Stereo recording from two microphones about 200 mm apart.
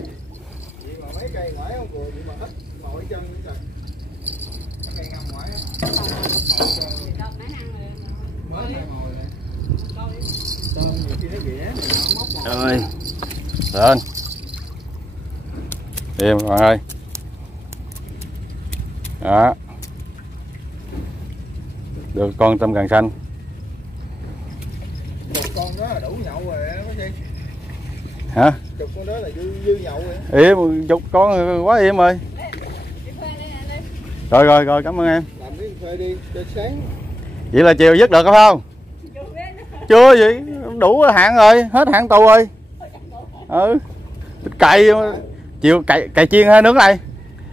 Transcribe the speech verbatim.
Vậy mà mấy cây ngoại không vừa, nhưng mà hết mỏi chân nữa trời. Cái cây ngâm ngoại á. Mới này mồi này. Tôm nhiều khi nó ghẻ này nó móc mồi. Rồi. Lên. Tìm các bạn ơi. Đó. Được con tôm càng xanh. Chục con đó là đủ nhậu rồi đó có gì? Hả? Chục con đó là dư, dư nhậu rồi. Im, chục con quá im ơi. Rồi rồi rồi, cảm ơn em. Làm cái phê đi cho sáng. Vậy là chiều dứt được không? Chưa gì, đủ hạn rồi, hết hạn tù rồi. Ừ. Cày chiều cày cày chiên hay nướng này?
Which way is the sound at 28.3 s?
5° left (ahead or behind).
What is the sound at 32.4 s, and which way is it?
Rowboat, 50° left (ahead or behind).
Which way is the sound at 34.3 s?
10° left (ahead or behind).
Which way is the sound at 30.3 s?
5° right (ahead or behind).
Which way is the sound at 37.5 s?
Centre (ahead or behind).